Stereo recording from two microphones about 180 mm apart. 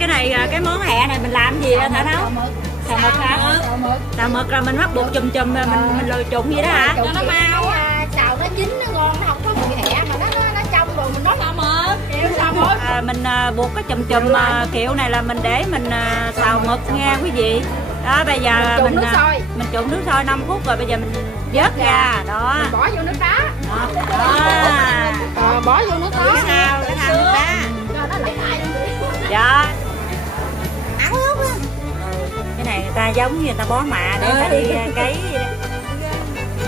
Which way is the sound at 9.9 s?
45° right (ahead or behind).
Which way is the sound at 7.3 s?
45° right (ahead or behind).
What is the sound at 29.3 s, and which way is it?
Speech, centre (ahead or behind).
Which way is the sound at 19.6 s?
5° left (ahead or behind).